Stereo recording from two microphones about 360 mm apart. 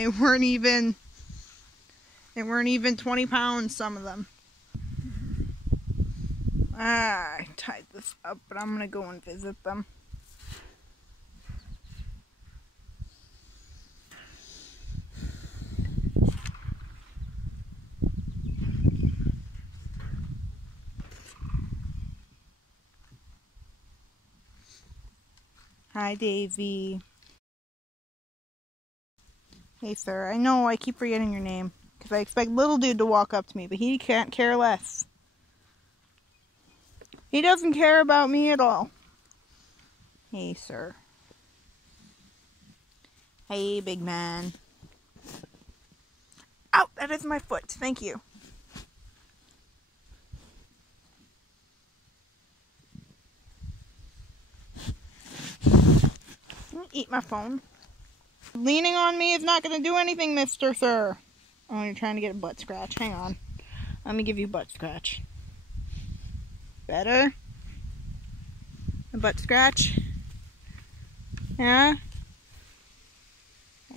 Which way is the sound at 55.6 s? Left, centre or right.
Left.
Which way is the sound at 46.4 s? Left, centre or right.
Centre.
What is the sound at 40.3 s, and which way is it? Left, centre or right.
Speech, centre.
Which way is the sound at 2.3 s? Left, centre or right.
Centre.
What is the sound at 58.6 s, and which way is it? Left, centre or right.
Speech, centre.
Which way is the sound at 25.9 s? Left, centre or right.
Centre.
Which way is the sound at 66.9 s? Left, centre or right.
Centre.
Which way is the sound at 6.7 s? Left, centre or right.
Centre.